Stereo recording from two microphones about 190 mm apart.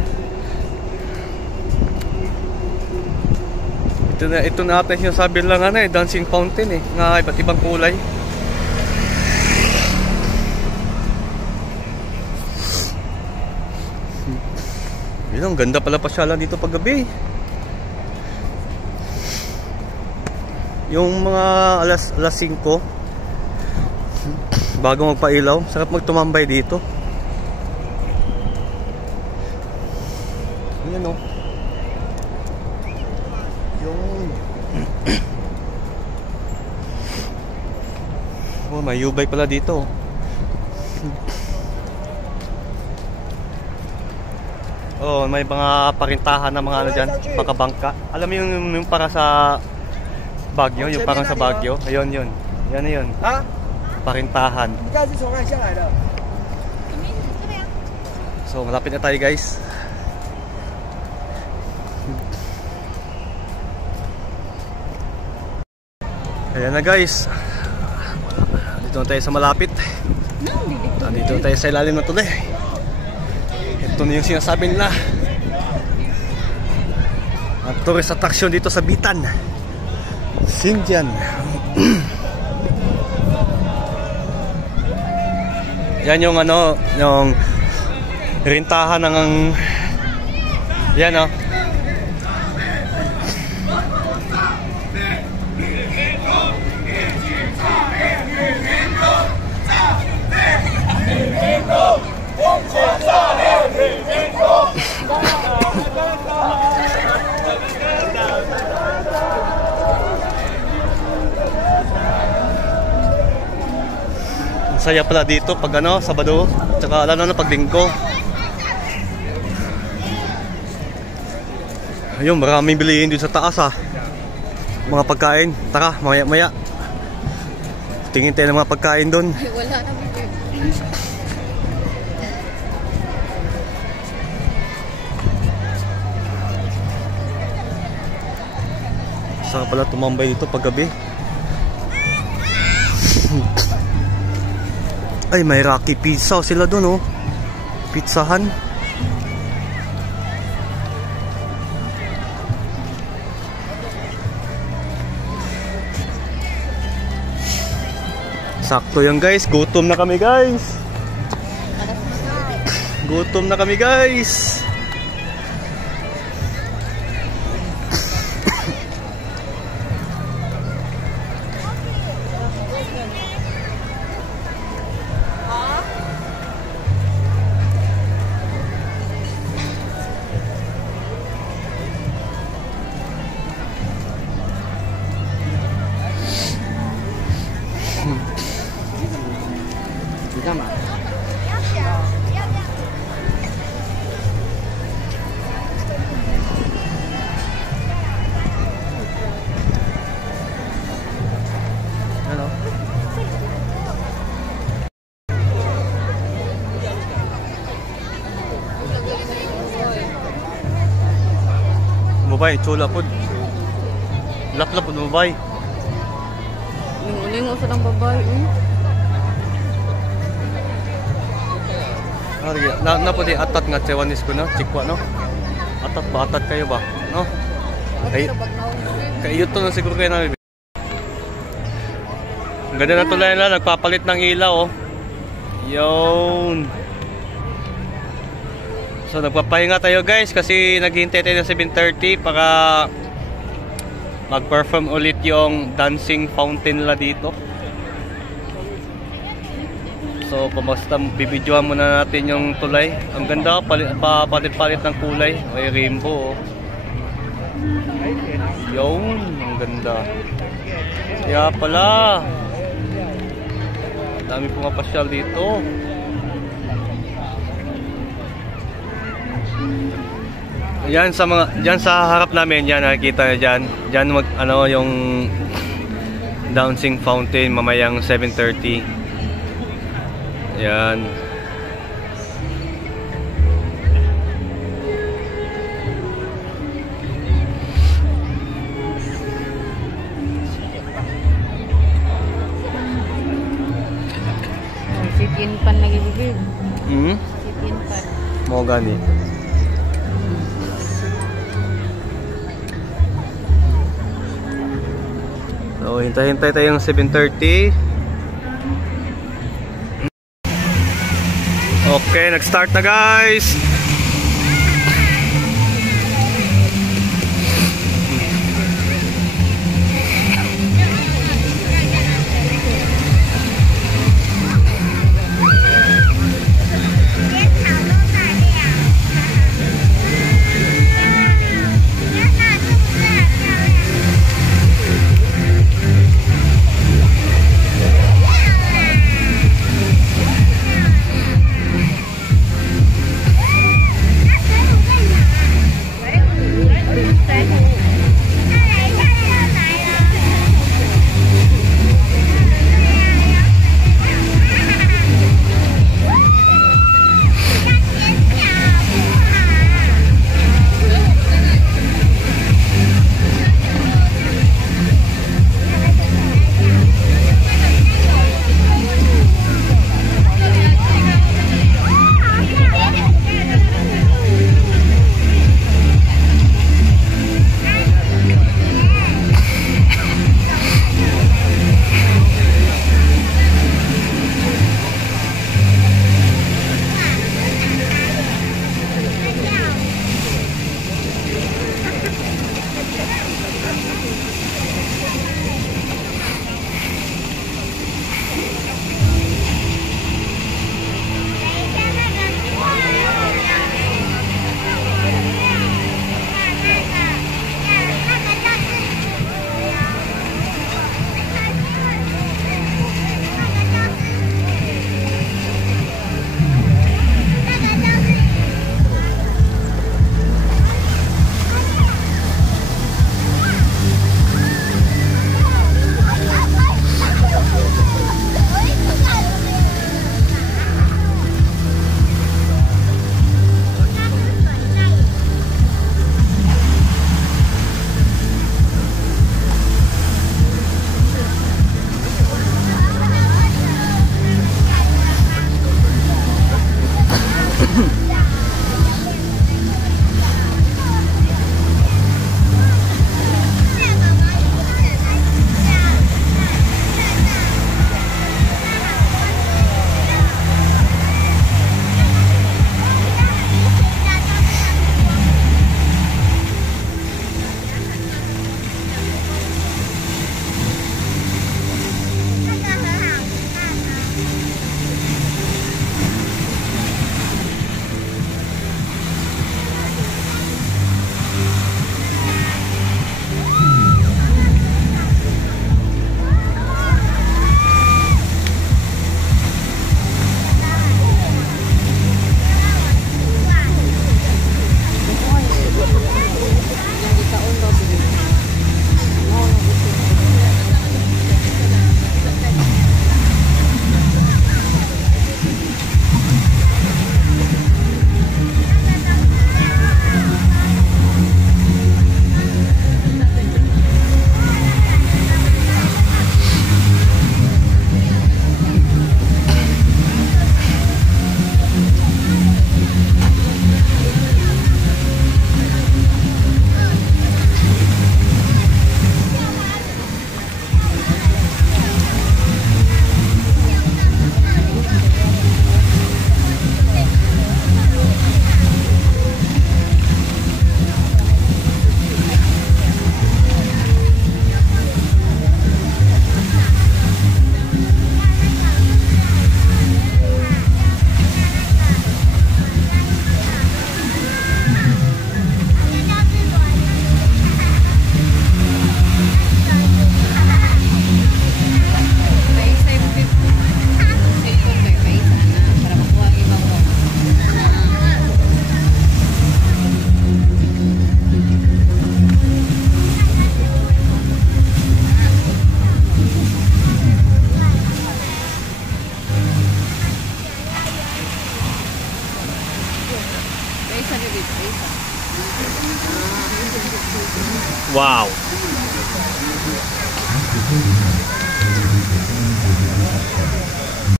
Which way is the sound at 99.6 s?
70° right (ahead or behind).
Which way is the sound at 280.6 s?
5° right (ahead or behind).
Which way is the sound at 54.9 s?
40° left (ahead or behind).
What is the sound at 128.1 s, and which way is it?
Speech, 20° right (ahead or behind).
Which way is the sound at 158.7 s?
20° right (ahead or behind).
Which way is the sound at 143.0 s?
20° right (ahead or behind).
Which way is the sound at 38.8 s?
5° right (ahead or behind).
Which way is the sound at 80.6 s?
20° right (ahead or behind).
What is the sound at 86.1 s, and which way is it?
Speech, 10° right (ahead or behind).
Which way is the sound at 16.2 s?
15° right (ahead or behind).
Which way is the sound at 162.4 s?
10° right (ahead or behind).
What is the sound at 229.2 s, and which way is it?
Speech, 5° left (ahead or behind).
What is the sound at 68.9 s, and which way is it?
Speech, 5° right (ahead or behind).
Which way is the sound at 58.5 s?
5° right (ahead or behind).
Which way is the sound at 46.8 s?
40° right (ahead or behind).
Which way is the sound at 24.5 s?
5° right (ahead or behind).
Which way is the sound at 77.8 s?
5° right (ahead or behind).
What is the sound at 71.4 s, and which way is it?
Speech, 5° right (ahead or behind).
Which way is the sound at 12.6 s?
15° right (ahead or behind).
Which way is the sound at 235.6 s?
10° left (ahead or behind).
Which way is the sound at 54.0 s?
10° left (ahead or behind).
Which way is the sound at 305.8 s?
15° right (ahead or behind).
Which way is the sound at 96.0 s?
65° right (ahead or behind).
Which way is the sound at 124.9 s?
15° right (ahead or behind).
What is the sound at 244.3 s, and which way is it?
Speech, 5° left (ahead or behind).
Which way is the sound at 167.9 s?
15° right (ahead or behind).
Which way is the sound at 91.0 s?
Centre (ahead or behind).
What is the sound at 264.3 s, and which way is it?
Speech, 10° left (ahead or behind).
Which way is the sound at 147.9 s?
15° right (ahead or behind).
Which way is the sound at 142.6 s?
70° right (ahead or behind).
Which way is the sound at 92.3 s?
70° right (ahead or behind).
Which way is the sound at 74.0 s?
Centre (ahead or behind).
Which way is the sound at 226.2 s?
10° left (ahead or behind).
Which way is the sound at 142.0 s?
70° right (ahead or behind).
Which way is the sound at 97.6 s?
75° right (ahead or behind).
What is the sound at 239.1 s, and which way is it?
Speech, 5° left (ahead or behind).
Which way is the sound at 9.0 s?
55° right (ahead or behind).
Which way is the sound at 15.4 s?
Centre (ahead or behind).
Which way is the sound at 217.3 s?
Centre (ahead or behind).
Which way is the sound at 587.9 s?
Centre (ahead or behind).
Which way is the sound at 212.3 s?
Centre (ahead or behind).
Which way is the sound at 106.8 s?
65° right (ahead or behind).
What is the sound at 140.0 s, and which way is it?
Speech, 25° right (ahead or behind).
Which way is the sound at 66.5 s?
15° right (ahead or behind).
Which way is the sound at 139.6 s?
15° right (ahead or behind).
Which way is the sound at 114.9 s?
Centre (ahead or behind).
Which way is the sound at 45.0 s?
5° left (ahead or behind).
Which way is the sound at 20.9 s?
20° right (ahead or behind).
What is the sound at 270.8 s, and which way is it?
Speech, 5° left (ahead or behind).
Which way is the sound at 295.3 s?
25° right (ahead or behind).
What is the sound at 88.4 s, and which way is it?
Speech, 10° right (ahead or behind).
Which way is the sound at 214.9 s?
5° left (ahead or behind).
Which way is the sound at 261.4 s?
10° left (ahead or behind).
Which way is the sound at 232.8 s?
Centre (ahead or behind).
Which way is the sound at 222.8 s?
Centre (ahead or behind).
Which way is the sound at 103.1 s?
Centre (ahead or behind).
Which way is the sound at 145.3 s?
15° right (ahead or behind).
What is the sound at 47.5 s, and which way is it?
Speech, 5° left (ahead or behind).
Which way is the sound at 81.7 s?
5° right (ahead or behind).